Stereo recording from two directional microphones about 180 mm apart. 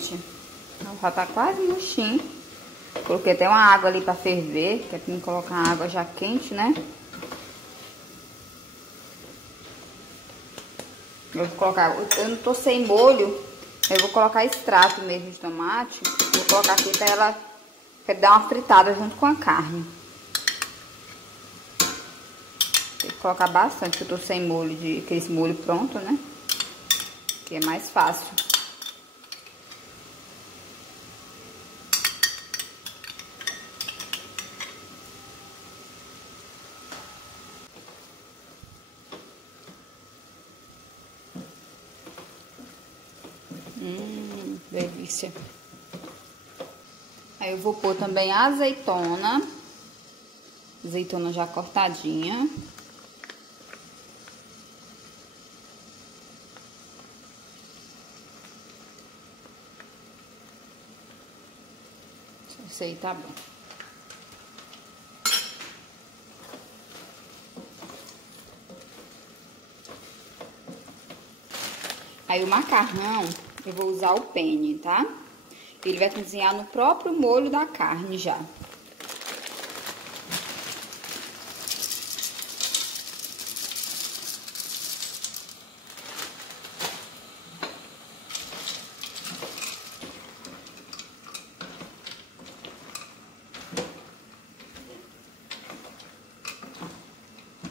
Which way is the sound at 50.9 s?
30° right (ahead or behind).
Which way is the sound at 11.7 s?
20° right (ahead or behind).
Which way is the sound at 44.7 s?
40° right (ahead or behind).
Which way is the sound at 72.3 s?
35° right (ahead or behind).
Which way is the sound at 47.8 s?
25° right (ahead or behind).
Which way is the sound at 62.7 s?
25° right (ahead or behind).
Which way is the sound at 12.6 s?
15° right (ahead or behind).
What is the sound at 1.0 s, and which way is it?
Speech, 5° right (ahead or behind).